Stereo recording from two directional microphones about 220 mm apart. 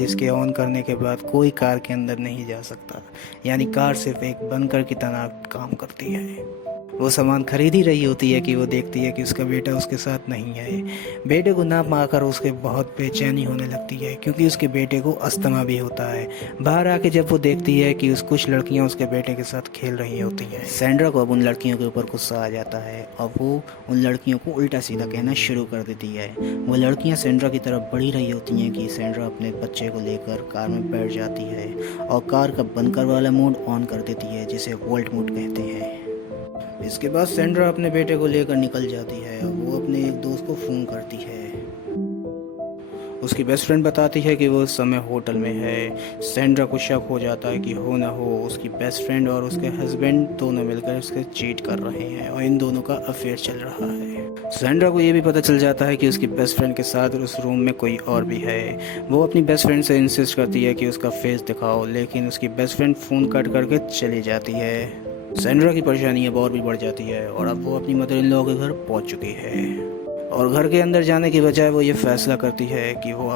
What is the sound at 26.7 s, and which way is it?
Speech, 50° left (ahead or behind).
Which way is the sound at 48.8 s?
50° left (ahead or behind).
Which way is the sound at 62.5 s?
50° left (ahead or behind).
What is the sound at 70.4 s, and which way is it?
A man's voice, 45° left (ahead or behind).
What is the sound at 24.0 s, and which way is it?
Speech, 45° left (ahead or behind).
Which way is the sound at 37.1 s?
45° left (ahead or behind).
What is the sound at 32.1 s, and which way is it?
Speech, 50° left (ahead or behind).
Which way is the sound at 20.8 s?
50° left (ahead or behind).